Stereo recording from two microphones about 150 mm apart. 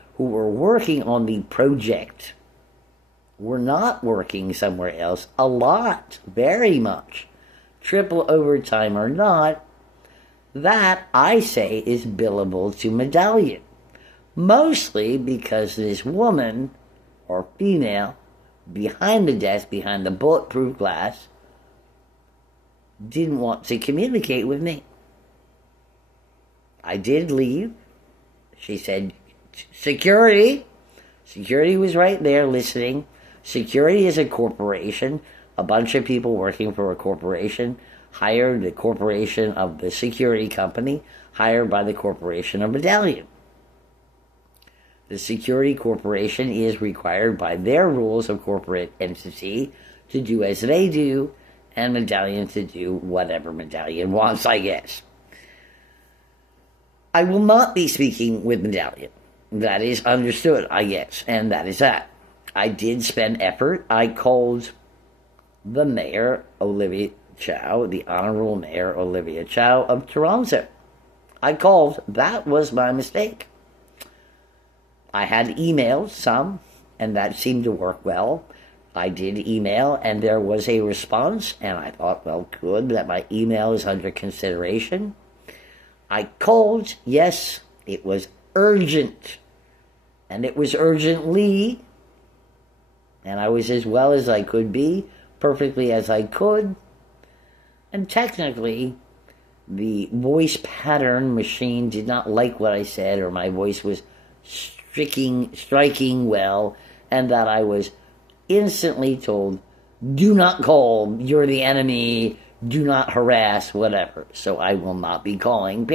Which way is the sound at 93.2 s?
55° right (ahead or behind).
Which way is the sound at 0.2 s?
45° right (ahead or behind).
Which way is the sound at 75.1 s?
55° right (ahead or behind).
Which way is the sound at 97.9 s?
50° right (ahead or behind).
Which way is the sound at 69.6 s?
55° right (ahead or behind).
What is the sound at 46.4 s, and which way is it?
Speech, 50° right (ahead or behind).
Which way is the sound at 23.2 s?
45° right (ahead or behind).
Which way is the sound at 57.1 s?
50° right (ahead or behind).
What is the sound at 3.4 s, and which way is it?
Speech, 45° right (ahead or behind).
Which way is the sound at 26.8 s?
55° right (ahead or behind).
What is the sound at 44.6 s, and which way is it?
Speech, 50° right (ahead or behind).